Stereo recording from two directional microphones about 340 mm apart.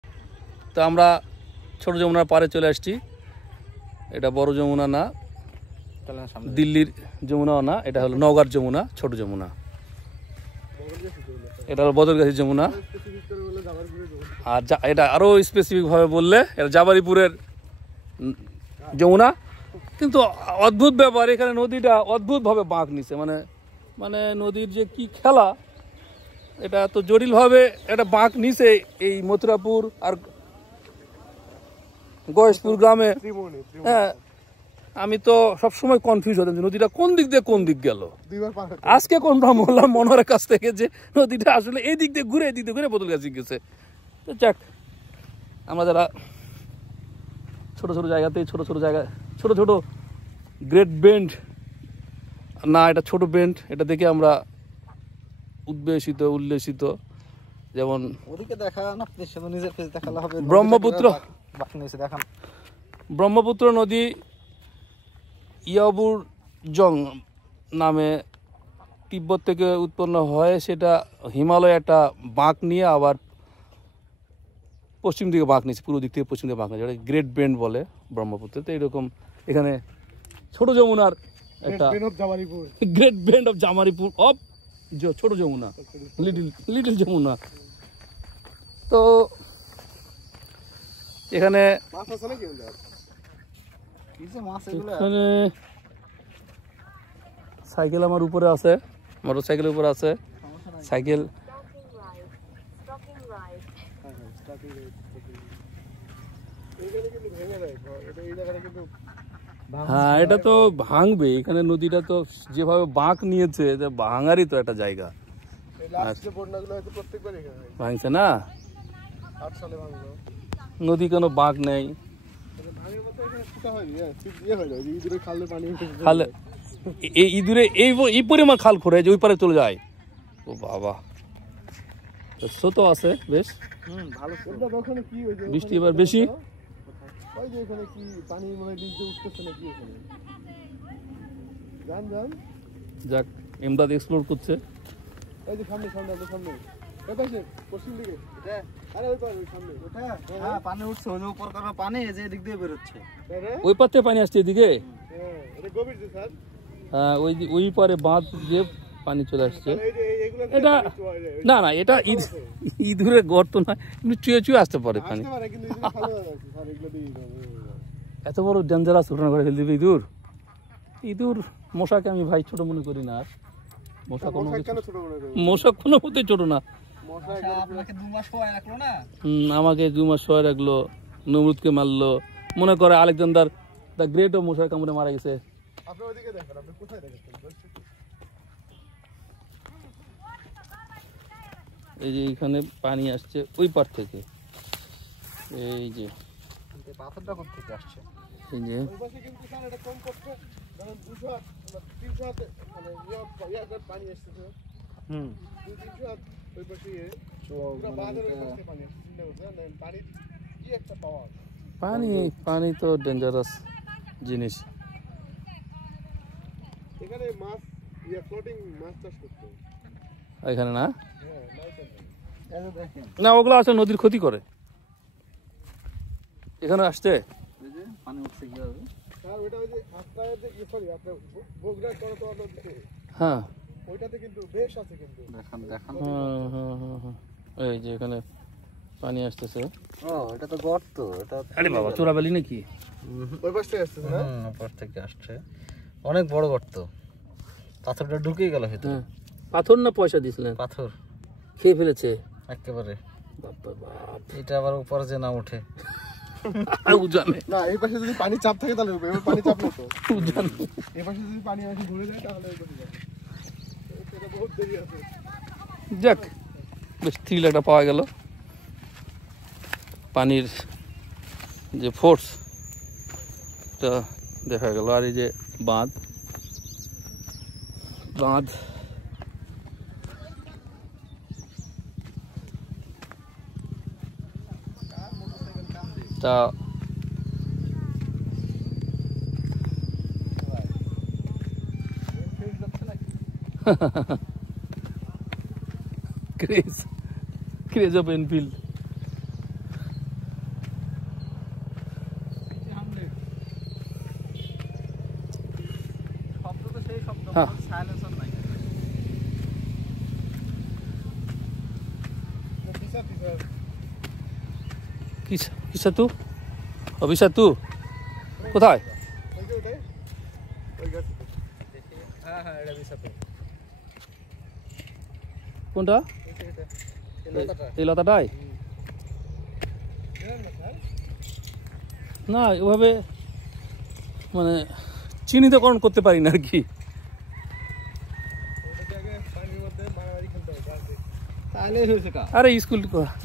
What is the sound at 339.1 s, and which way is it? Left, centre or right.
Clip-clop, left.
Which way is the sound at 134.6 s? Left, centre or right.
Right.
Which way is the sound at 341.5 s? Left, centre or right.
Centre.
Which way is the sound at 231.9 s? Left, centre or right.
Left.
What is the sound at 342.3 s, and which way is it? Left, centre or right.
Speech, centre.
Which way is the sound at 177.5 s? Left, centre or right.
Left.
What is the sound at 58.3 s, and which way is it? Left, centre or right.
Speech, centre.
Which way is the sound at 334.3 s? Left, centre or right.
Centre.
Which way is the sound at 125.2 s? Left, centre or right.
Centre.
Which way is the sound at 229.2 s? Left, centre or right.
Right.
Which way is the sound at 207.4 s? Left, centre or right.
Centre.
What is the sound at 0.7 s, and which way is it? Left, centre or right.
Speech, centre.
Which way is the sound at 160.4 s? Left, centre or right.
Centre.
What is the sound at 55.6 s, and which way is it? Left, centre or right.
Speech, centre.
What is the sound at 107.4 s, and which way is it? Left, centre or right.
Speech, centre.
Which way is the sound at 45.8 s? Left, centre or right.
Centre.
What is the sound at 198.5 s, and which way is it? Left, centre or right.
Speech, centre.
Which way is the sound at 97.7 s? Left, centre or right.
Centre.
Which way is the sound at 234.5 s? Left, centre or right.
Centre.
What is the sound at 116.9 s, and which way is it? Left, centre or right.
A man's voice, centre.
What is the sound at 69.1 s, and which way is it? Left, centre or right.
Speech, centre.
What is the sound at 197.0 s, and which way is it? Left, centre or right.
Speech, centre.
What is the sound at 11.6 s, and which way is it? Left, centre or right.
Speech, centre.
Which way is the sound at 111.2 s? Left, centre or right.
Right.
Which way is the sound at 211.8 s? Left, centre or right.
Centre.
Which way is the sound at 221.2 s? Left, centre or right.
Left.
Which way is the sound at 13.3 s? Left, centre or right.
Centre.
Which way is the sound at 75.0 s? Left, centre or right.
Centre.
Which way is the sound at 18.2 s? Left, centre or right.
Centre.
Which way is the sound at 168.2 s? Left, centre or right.
Centre.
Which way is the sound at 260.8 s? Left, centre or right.
Centre.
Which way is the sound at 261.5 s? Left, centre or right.
Centre.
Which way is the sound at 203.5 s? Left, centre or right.
Centre.